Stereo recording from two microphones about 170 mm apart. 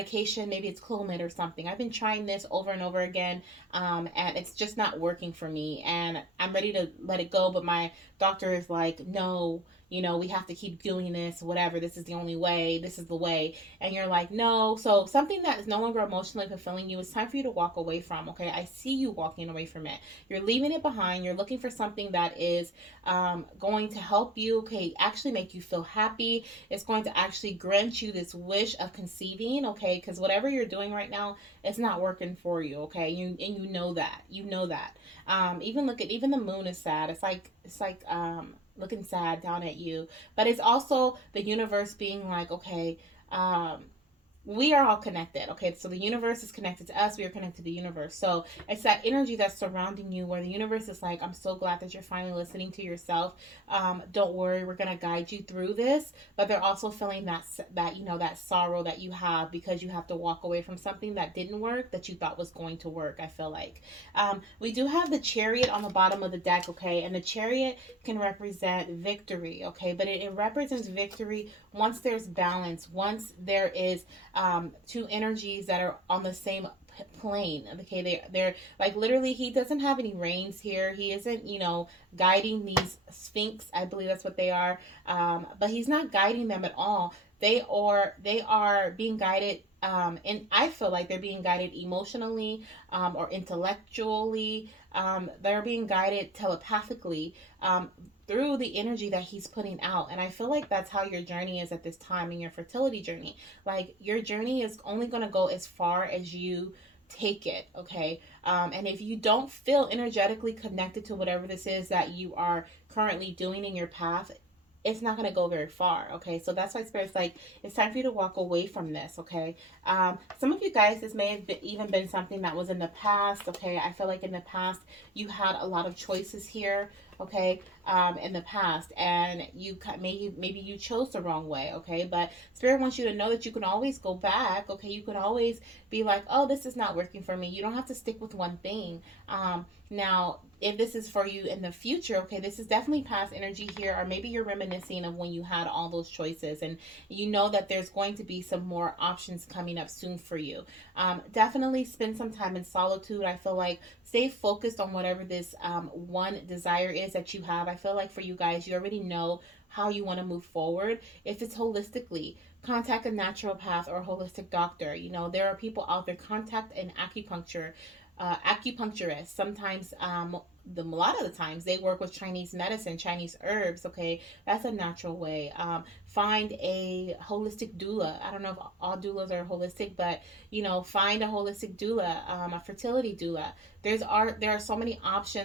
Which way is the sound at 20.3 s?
35° right (ahead or behind).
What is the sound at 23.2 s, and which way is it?
A woman's voice, 40° right (ahead or behind).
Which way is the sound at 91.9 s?
35° right (ahead or behind).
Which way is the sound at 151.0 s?
40° right (ahead or behind).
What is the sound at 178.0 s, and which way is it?
A woman's voice, 35° right (ahead or behind).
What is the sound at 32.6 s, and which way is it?
A woman's voice, 35° right (ahead or behind).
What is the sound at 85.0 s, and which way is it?
Speech, 40° right (ahead or behind).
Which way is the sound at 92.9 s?
40° right (ahead or behind).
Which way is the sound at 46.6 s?
35° right (ahead or behind).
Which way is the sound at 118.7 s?
35° right (ahead or behind).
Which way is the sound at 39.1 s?
40° right (ahead or behind).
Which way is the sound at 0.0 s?
35° right (ahead or behind).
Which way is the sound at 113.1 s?
35° right (ahead or behind).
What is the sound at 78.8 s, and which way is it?
Speech, 40° right (ahead or behind).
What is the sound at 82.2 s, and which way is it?
Speech, 40° right (ahead or behind).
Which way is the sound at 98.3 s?
35° right (ahead or behind).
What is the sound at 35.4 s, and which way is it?
A woman's voice, 35° right (ahead or behind).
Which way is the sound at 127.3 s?
35° right (ahead or behind).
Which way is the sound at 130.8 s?
35° right (ahead or behind).